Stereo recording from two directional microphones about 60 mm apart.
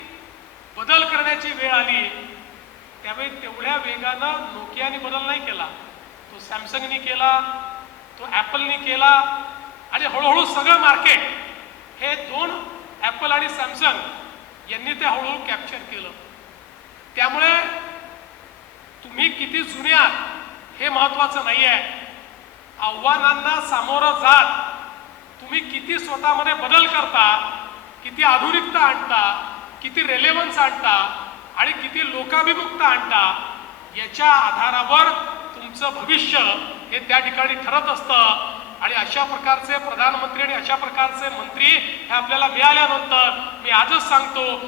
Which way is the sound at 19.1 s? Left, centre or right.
Left.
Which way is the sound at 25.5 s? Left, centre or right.
Left.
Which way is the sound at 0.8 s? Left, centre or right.
Left.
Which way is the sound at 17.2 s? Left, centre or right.
Left.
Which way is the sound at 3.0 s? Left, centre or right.
Left.